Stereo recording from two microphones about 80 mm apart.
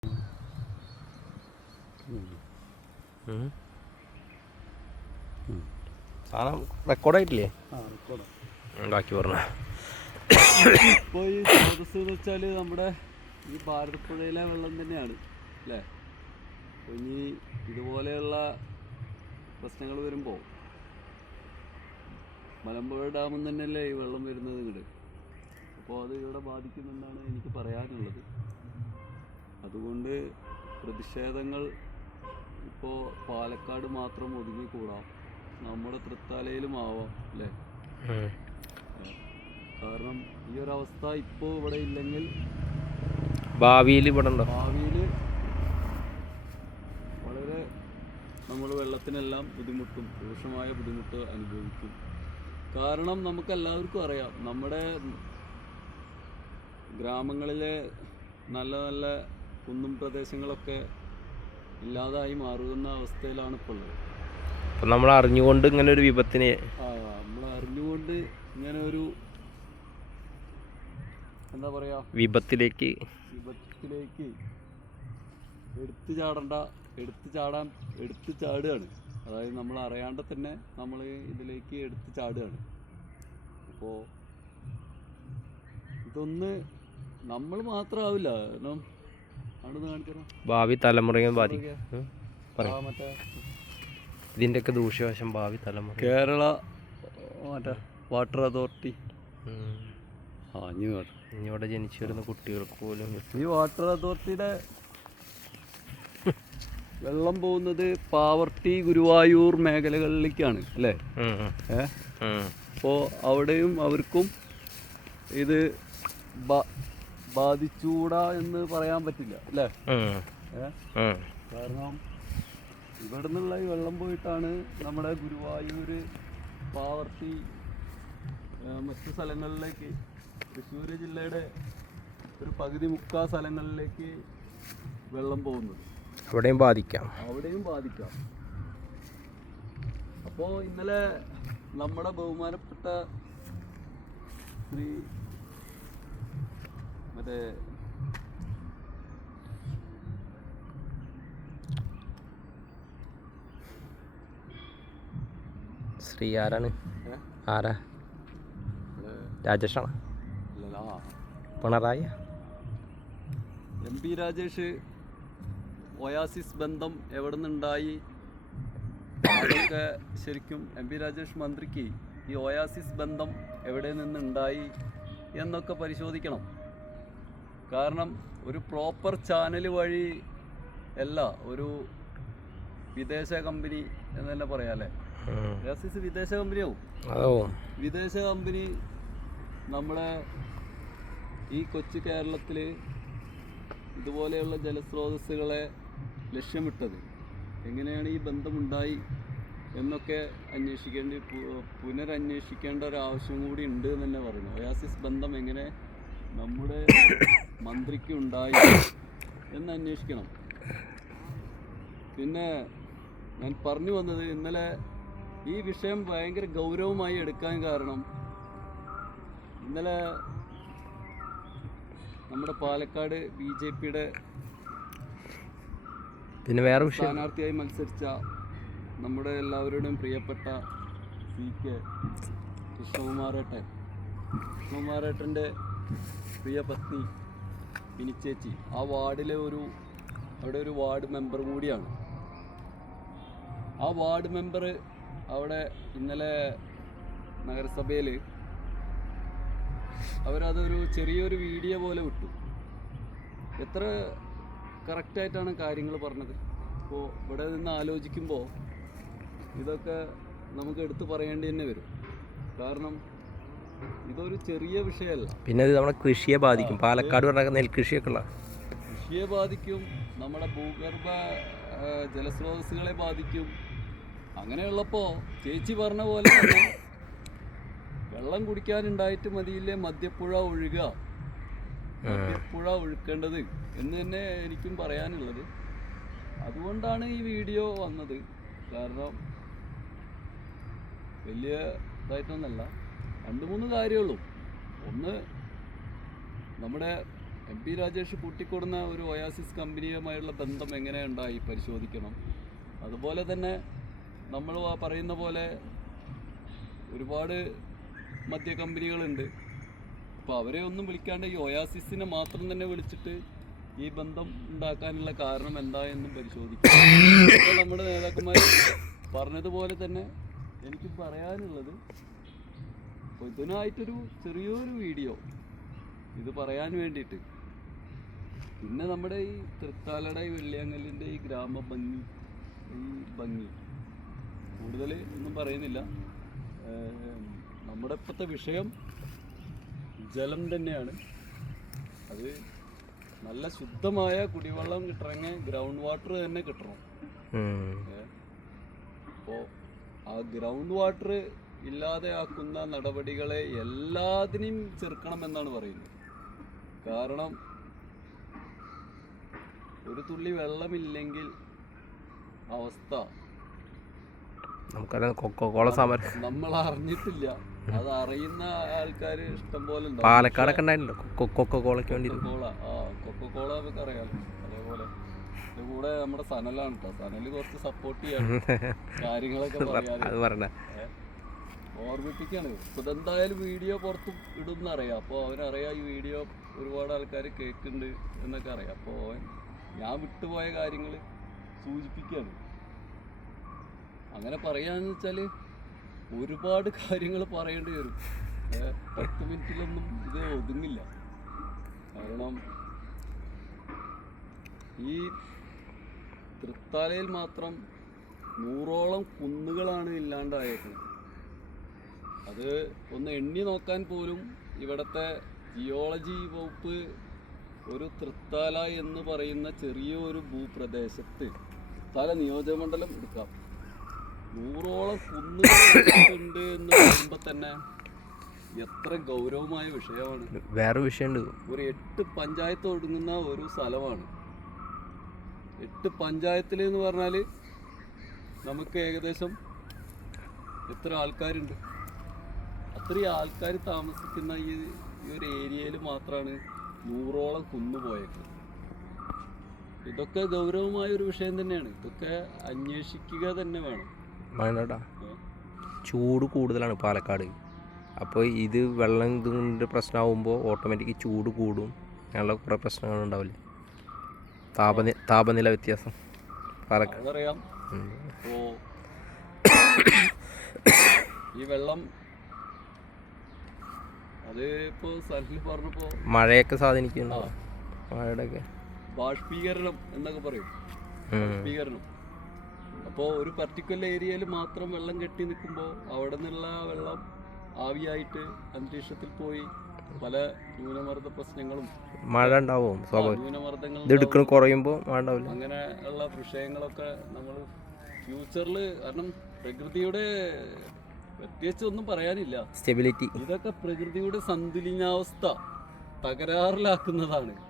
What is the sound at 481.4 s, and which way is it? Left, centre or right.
Speech, right.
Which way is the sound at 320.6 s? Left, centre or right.
Right.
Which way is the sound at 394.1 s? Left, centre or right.
Right.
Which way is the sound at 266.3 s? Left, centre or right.
Left.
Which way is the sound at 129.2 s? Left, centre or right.
Right.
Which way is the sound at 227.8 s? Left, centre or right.
Right.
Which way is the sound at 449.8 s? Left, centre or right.
Right.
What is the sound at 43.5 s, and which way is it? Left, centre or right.
Speech, centre.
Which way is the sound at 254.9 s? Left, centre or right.
Right.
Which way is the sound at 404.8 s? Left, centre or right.
Right.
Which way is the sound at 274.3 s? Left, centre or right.
Right.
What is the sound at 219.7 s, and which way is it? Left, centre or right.
Speech, right.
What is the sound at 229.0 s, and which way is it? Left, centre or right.
Speech, right.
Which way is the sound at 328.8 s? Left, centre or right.
Right.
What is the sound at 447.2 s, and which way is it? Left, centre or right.
Speech, right.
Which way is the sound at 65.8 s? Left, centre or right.
Left.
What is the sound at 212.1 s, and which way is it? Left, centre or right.
Speech, right.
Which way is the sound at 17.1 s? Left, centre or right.
Right.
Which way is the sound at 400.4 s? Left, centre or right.
Right.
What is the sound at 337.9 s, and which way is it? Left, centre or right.
Speech, right.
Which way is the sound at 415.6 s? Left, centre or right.
Right.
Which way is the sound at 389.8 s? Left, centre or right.
Right.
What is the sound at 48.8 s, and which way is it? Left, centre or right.
Speech, right.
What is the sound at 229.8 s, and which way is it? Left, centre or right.
Speech, right.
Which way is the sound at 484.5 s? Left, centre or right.
Right.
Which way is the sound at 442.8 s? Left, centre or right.
Right.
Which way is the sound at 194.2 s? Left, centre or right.
Right.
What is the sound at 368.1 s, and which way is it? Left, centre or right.
A man's voice, right.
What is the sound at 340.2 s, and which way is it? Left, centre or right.
Speech, right.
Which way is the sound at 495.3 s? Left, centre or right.
Right.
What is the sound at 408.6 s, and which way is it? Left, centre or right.
A man's voice, right.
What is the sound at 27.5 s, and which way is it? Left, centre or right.
A man's voice, right.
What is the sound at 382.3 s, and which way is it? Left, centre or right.
Speech, right.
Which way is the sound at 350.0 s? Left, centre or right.
Right.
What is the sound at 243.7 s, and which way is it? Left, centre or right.
Speech, right.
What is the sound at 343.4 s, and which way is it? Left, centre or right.
Speech, right.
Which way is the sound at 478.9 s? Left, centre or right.
Right.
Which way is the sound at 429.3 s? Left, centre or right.
Right.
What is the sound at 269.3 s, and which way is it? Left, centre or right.
Speech, right.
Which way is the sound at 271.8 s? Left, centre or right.
Right.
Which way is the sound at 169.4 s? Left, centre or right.
Centre.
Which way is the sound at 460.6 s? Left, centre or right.
Left.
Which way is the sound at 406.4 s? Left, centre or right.
Right.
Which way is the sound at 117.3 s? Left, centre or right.
Right.